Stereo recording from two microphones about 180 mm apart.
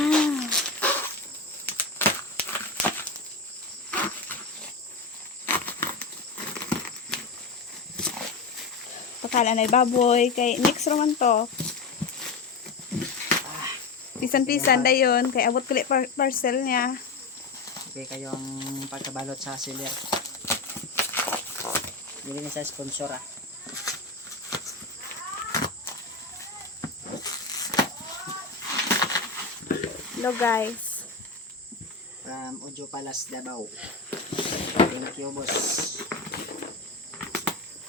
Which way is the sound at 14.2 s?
55° left (ahead or behind).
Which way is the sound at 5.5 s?
10° left (ahead or behind).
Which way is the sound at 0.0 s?
5° left (ahead or behind).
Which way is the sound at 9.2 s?
40° left (ahead or behind).